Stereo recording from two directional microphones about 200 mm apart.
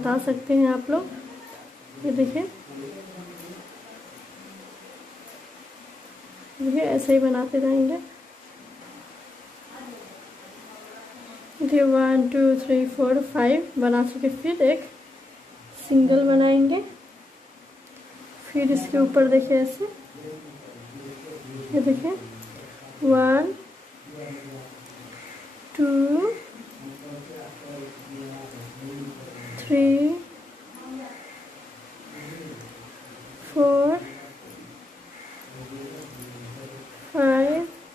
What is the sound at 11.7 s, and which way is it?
Speech, 5° right (ahead or behind).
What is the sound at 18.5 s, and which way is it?
Speech, 10° right (ahead or behind).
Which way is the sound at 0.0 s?
5° right (ahead or behind).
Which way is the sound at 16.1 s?
25° right (ahead or behind).